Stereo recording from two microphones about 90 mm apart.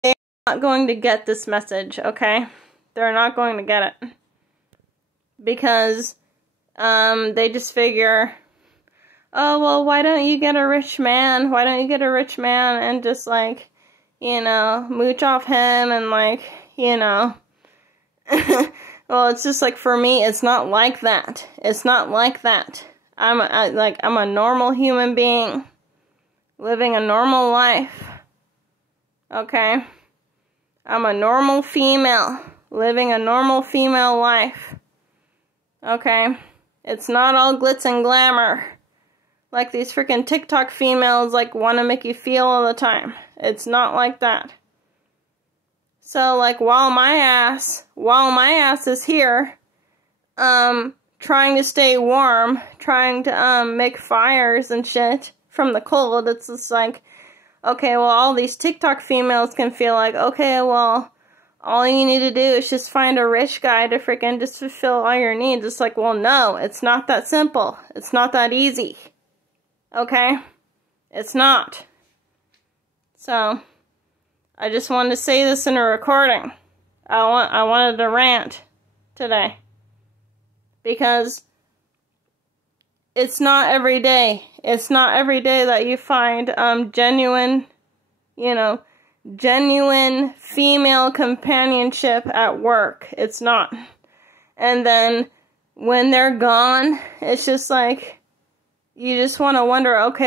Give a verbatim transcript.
they're not going to get this message, okay? They're not going to get it. Because um, they just figure, oh, well, why don't you get a rich man? Why don't you get a rich man and just, like, you know, mooch off him and, like, you know. Well, it's just, like, for me, it's not like that. It's not like that. I'm, I, like, I'm a normal human being living a normal life. Okay? I'm a normal female living a normal female life. Okay? It's not all glitz and glamour like these freaking TikTok females, like, want to make you feel all the time. It's not like that. So, like, while my ass, while my ass is here, um, trying to stay warm, trying to, um, make fires and shit from the cold, it's just like, okay, well, all these TikTok females can feel like, okay, well, all you need to do is just find a rich guy to freaking just fulfill all your needs. It's like, well, no, it's not that simple. It's not that easy. Okay? It's not. So, I just wanted to say this in a recording. I want I wanted to rant today. Because it's not every day. It's not every day that you find um genuine, you know, genuine female companionship at work. It's not. And then when they're gone, it's just like, you just want to wonder, okay,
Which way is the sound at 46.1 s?
30° right (ahead or behind).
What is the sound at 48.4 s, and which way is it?
Speech, 40° right (ahead or behind).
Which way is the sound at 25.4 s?
5° right (ahead or behind).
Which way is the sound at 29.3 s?
30° right (ahead or behind).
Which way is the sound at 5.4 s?
25° right (ahead or behind).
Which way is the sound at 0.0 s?
30° right (ahead or behind).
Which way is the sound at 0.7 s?
20° right (ahead or behind).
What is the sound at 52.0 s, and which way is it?
A woman's voice, 25° right (ahead or behind).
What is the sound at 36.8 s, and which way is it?
A woman's voice, 35° right (ahead or behind).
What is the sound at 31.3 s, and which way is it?
Speech, 5° right (ahead or behind).